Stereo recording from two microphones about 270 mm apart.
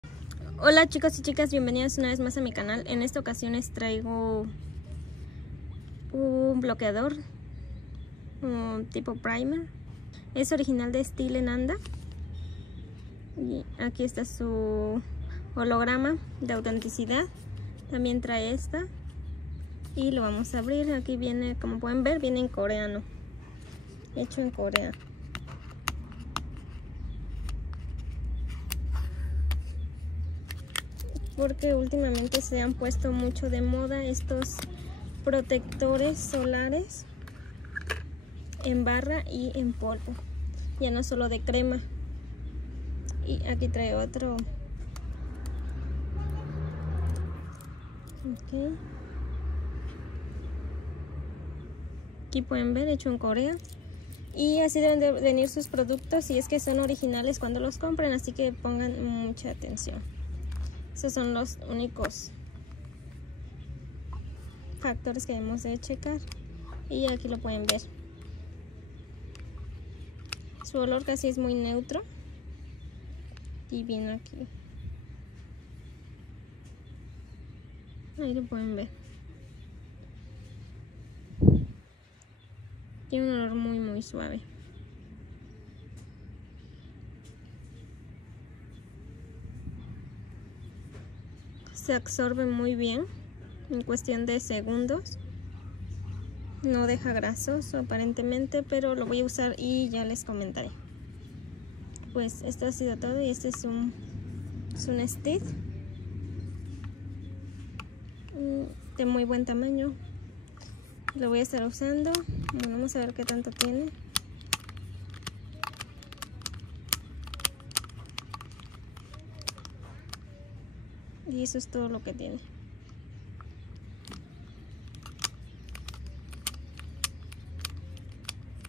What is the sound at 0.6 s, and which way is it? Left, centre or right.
A woman's voice, centre.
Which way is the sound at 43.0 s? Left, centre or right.
Left.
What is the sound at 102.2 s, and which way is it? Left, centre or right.
Speech, left.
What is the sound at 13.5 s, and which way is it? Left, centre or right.
A woman's voice, centre.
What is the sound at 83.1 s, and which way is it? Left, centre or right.
A woman's voice, left.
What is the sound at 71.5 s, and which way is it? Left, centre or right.
A woman's voice, left.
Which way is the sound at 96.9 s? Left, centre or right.
Left.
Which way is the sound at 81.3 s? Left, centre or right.
Centre.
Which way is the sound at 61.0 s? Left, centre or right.
Left.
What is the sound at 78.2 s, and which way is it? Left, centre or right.
A woman's voice, left.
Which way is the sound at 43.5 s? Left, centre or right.
Left.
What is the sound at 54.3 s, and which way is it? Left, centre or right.
A woman's voice, left.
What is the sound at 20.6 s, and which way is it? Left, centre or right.
A woman's voice, centre.